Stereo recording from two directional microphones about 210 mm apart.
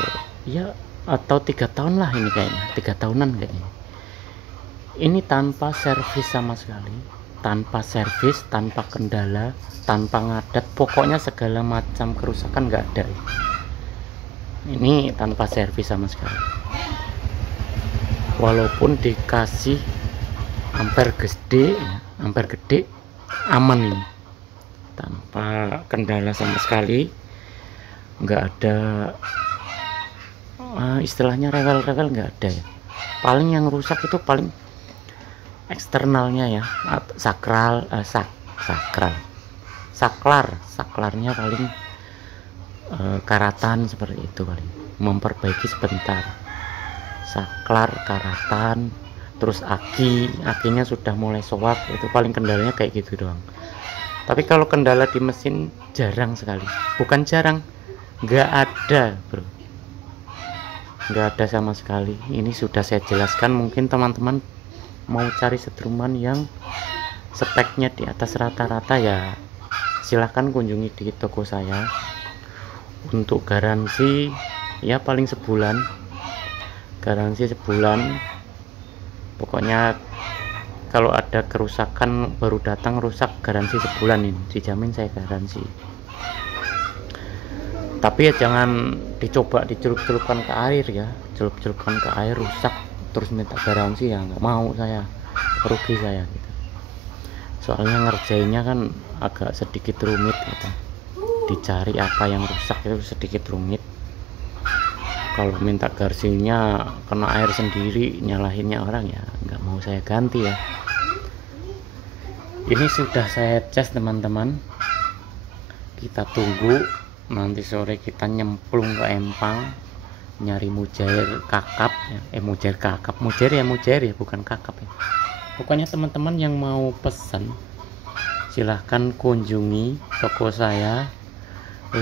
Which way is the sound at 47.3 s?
Centre (ahead or behind).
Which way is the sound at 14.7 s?
Centre (ahead or behind).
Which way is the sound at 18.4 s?
Centre (ahead or behind).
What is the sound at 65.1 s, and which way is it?
Speech, 10° left (ahead or behind).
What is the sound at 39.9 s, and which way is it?
Speech, 5° left (ahead or behind).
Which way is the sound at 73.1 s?
5° left (ahead or behind).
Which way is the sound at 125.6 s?
30° left (ahead or behind).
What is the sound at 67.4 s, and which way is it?
Speech, 5° left (ahead or behind).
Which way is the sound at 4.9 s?
5° left (ahead or behind).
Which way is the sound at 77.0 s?
5° left (ahead or behind).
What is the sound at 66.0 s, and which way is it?
Speech, 5° left (ahead or behind).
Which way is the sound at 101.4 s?
Centre (ahead or behind).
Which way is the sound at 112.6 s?
5° left (ahead or behind).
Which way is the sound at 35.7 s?
5° left (ahead or behind).